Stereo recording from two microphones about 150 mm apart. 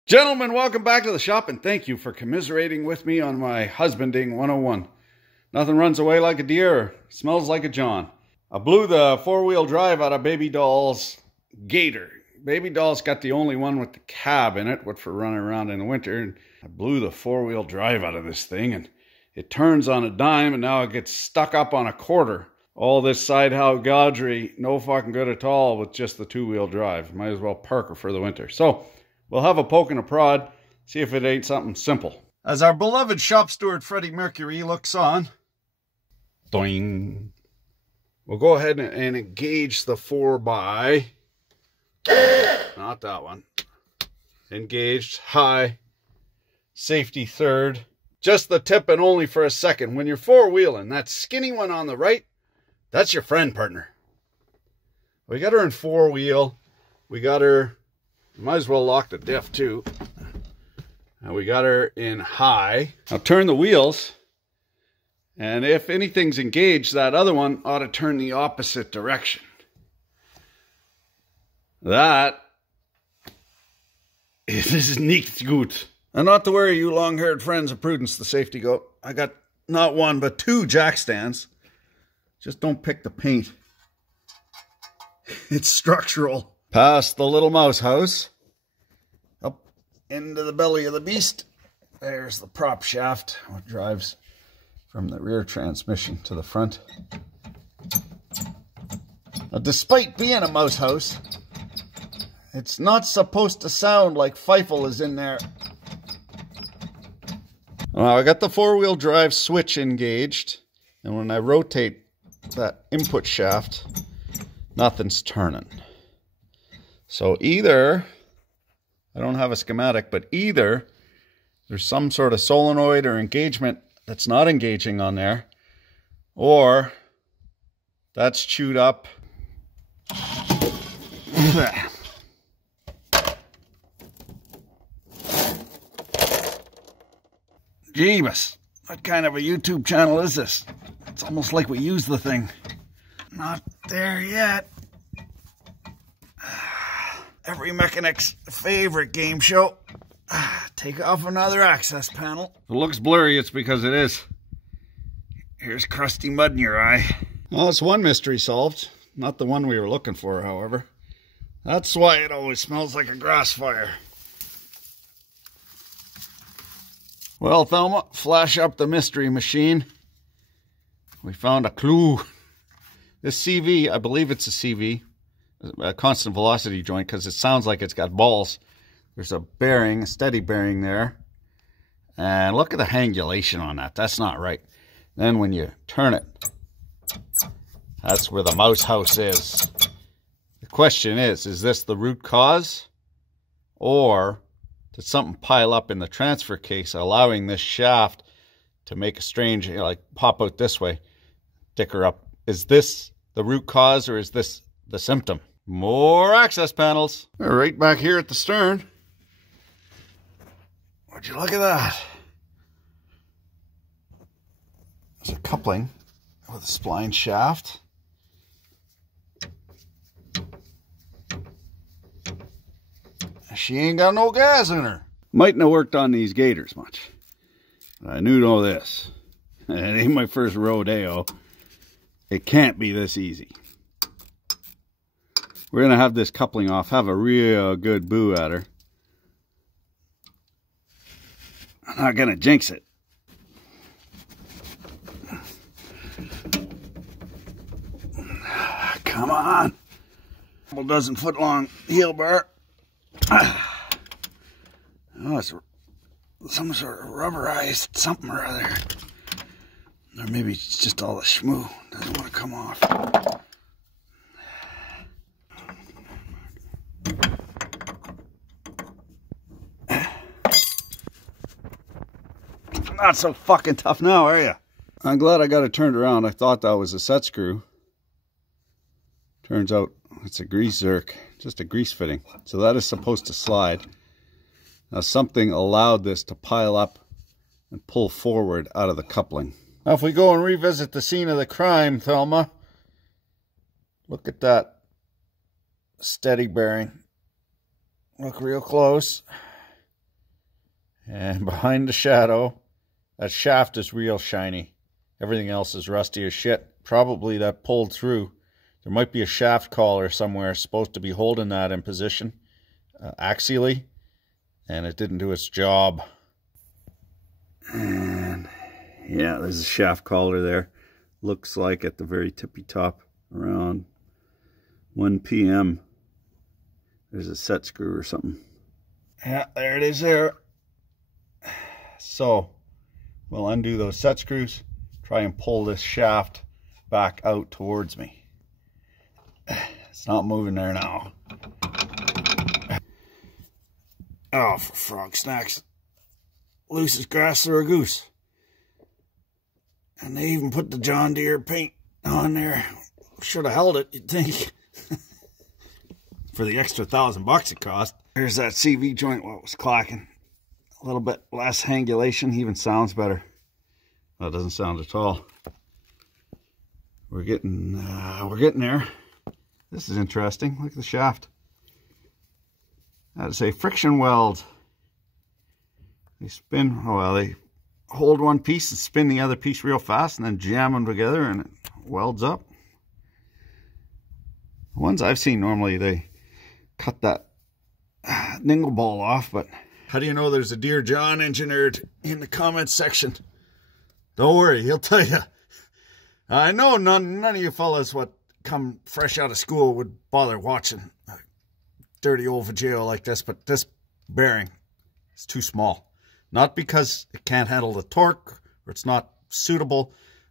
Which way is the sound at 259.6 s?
20° left (ahead or behind).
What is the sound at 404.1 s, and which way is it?
Speech, 25° left (ahead or behind).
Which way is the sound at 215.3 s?
15° right (ahead or behind).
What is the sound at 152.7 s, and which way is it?
Speech, 5° right (ahead or behind).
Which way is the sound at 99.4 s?
25° right (ahead or behind).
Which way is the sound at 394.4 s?
20° left (ahead or behind).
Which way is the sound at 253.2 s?
25° left (ahead or behind).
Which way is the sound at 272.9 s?
10° left (ahead or behind).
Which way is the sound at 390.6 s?
40° left (ahead or behind).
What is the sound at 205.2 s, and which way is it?
Speech, 10° right (ahead or behind).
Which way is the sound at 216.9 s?
10° right (ahead or behind).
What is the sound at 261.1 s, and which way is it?
Speech, 20° left (ahead or behind).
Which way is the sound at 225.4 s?
10° left (ahead or behind).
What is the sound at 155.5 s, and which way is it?
Speech, 15° right (ahead or behind).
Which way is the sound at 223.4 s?
5° right (ahead or behind).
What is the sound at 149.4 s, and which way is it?
Speech, 30° right (ahead or behind).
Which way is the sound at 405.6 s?
30° left (ahead or behind).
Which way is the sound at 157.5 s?
30° right (ahead or behind).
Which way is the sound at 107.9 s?
Centre (ahead or behind).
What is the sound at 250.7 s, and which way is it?
Speech, 25° left (ahead or behind).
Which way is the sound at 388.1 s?
20° left (ahead or behind).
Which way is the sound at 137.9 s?
10° right (ahead or behind).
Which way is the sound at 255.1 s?
20° left (ahead or behind).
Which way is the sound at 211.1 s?
10° right (ahead or behind).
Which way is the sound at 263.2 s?
15° left (ahead or behind).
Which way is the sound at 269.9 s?
20° left (ahead or behind).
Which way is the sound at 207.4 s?
10° right (ahead or behind).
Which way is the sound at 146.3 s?
10° right (ahead or behind).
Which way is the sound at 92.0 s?
20° right (ahead or behind).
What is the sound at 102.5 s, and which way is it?
A man's voice, 25° right (ahead or behind).